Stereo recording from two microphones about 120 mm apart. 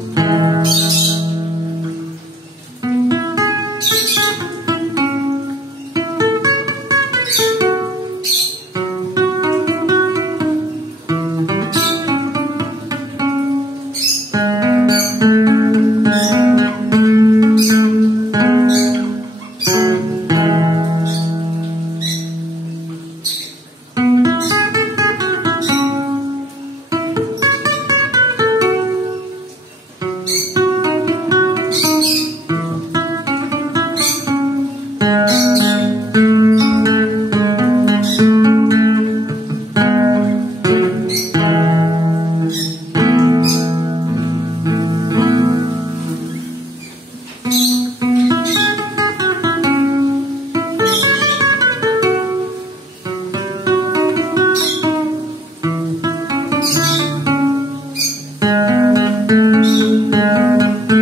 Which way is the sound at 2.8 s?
30° right (ahead or behind).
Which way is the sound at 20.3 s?
35° right (ahead or behind).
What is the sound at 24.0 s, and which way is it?
Guitar, 30° right (ahead or behind).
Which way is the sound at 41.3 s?
35° right (ahead or behind).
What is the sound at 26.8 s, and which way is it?
Music, 30° right (ahead or behind).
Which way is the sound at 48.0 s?
30° right (ahead or behind).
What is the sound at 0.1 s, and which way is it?
Music, 35° right (ahead or behind).